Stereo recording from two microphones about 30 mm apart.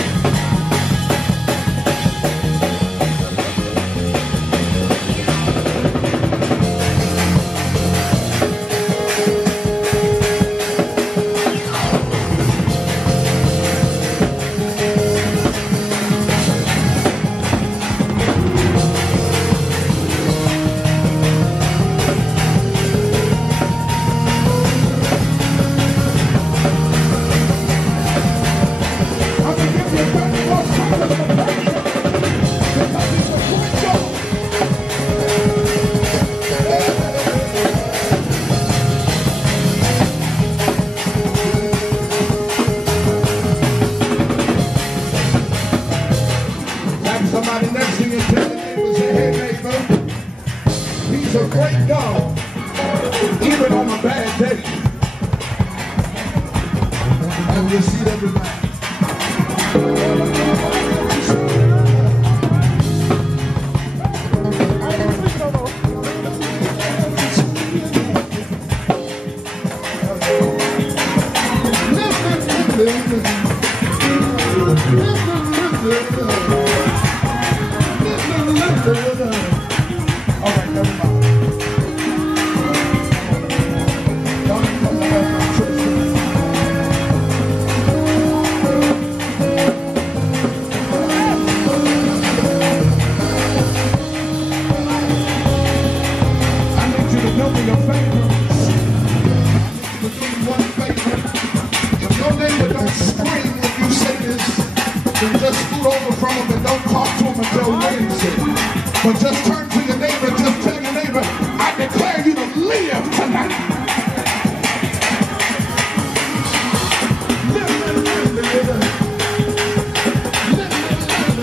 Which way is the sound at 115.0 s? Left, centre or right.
Centre.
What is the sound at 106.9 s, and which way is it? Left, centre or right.
Music, left.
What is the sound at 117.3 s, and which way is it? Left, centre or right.
Music, centre.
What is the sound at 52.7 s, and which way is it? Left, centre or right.
Music, centre.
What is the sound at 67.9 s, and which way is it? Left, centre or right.
Music, right.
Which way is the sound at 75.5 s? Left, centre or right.
Centre.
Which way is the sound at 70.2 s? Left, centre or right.
Centre.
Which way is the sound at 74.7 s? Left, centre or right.
Centre.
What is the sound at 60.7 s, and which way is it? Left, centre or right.
Music, centre.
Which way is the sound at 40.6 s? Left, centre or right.
Centre.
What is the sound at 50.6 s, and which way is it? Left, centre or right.
Music, right.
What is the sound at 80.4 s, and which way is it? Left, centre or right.
Music, centre.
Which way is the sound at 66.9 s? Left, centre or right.
Centre.